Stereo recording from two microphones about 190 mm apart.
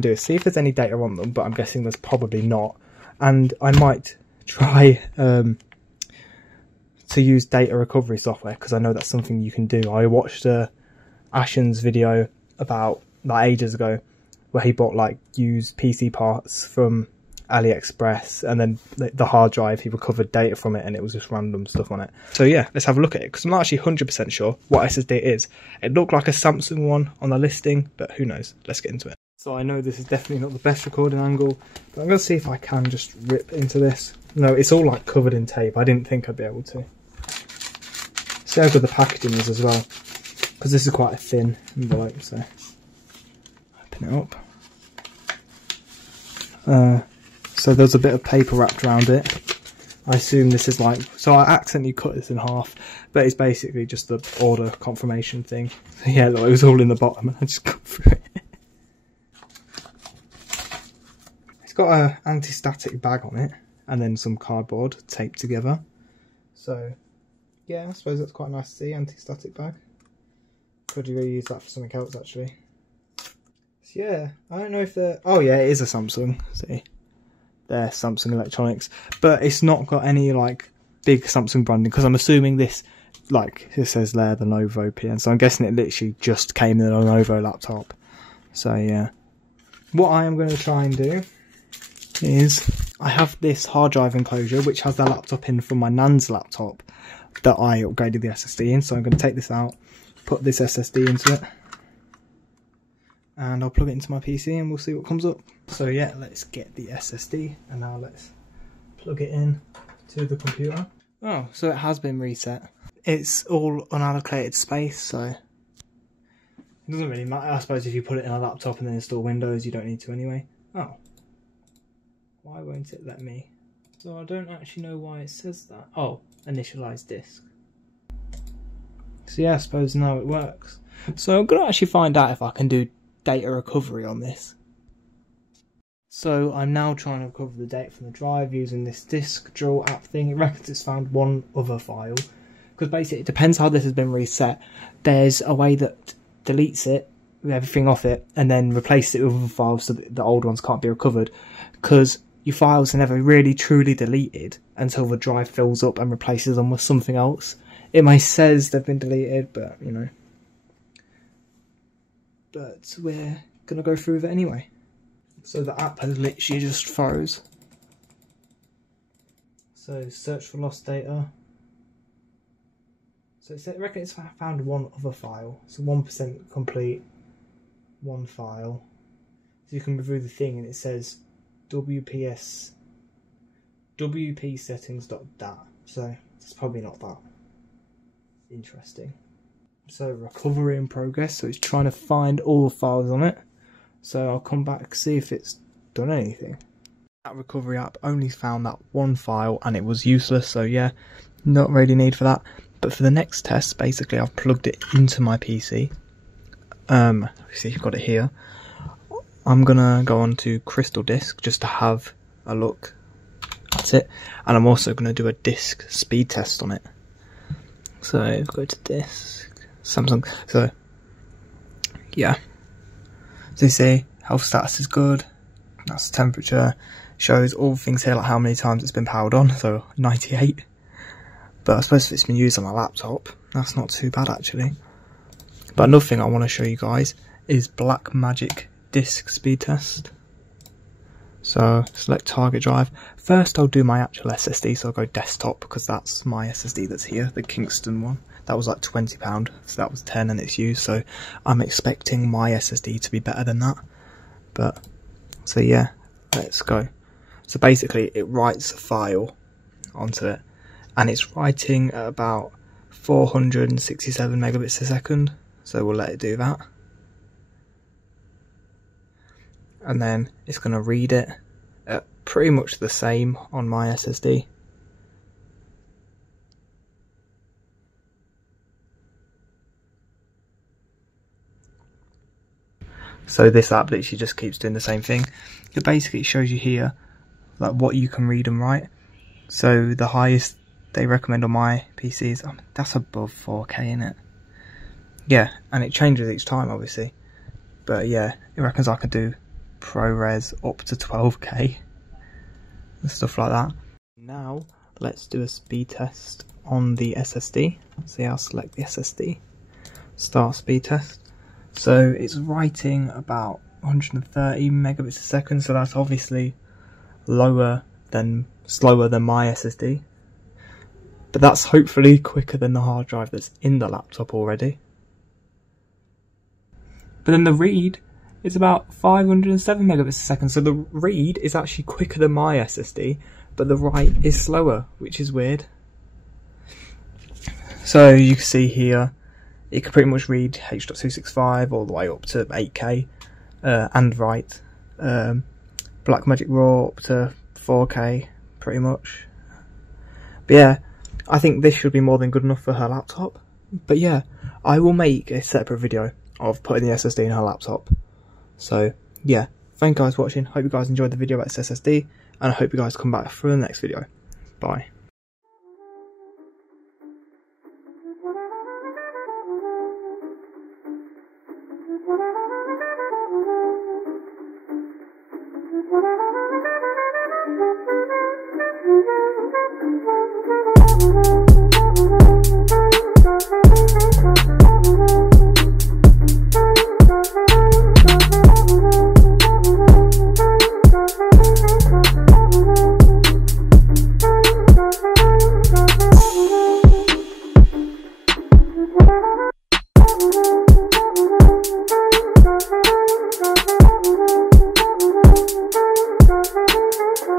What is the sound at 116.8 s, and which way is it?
Speech, 45° left (ahead or behind).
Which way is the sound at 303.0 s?
15° left (ahead or behind).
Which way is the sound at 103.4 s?
60° left (ahead or behind).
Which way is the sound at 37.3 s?
Centre (ahead or behind).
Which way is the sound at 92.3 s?
45° left (ahead or behind).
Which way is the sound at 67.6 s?
35° left (ahead or behind).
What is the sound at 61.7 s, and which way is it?
Speech, 50° left (ahead or behind).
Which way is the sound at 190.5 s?
50° left (ahead or behind).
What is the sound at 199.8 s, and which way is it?
Speech, 20° right (ahead or behind).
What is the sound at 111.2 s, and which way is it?
Speech, 55° left (ahead or behind).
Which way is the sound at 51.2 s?
55° left (ahead or behind).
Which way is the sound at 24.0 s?
Centre (ahead or behind).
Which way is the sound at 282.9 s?
10° left (ahead or behind).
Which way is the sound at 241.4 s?
10° left (ahead or behind).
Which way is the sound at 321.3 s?
15° left (ahead or behind).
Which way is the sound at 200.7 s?
10° left (ahead or behind).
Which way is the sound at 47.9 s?
50° left (ahead or behind).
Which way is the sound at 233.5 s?
15° left (ahead or behind).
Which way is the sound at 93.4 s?
35° left (ahead or behind).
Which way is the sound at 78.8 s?
45° left (ahead or behind).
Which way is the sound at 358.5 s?
30° left (ahead or behind).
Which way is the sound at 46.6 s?
40° left (ahead or behind).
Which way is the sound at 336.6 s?
10° right (ahead or behind).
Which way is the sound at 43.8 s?
45° left (ahead or behind).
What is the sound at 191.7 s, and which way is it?
Speech, 35° left (ahead or behind).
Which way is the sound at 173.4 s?
35° left (ahead or behind).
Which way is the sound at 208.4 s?
30° left (ahead or behind).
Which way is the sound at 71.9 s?
35° left (ahead or behind).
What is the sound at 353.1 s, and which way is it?
Speech, 20° left (ahead or behind).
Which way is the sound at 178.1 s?
35° left (ahead or behind).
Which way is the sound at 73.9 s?
40° left (ahead or behind).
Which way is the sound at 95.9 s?
55° left (ahead or behind).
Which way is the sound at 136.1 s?
40° left (ahead or behind).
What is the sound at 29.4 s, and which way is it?
Speech, 40° left (ahead or behind).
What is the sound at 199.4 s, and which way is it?
Speech, 5° right (ahead or behind).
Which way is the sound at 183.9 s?
35° left (ahead or behind).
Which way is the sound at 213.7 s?
30° left (ahead or behind).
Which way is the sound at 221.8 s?
Centre (ahead or behind).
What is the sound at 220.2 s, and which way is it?
Speech, 20° left (ahead or behind).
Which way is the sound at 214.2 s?
10° left (ahead or behind).